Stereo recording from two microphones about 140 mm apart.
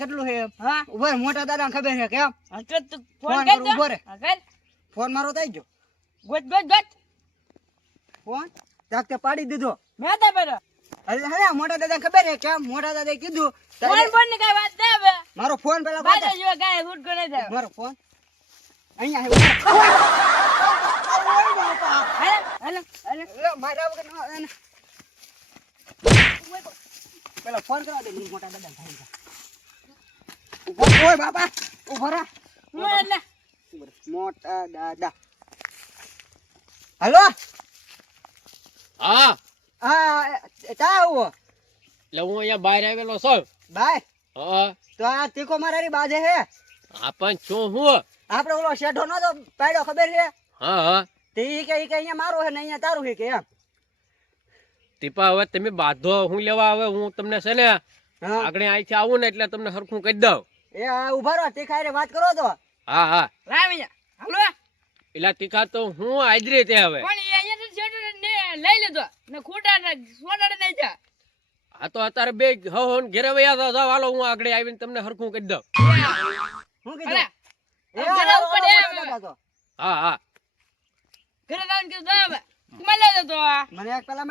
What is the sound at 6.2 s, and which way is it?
Speech, 5° left (ahead or behind).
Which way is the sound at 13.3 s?
15° right (ahead or behind).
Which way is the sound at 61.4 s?
15° left (ahead or behind).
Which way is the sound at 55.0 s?
35° right (ahead or behind).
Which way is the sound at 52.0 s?
20° left (ahead or behind).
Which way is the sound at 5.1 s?
40° right (ahead or behind).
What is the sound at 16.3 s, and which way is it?
Speech, 30° left (ahead or behind).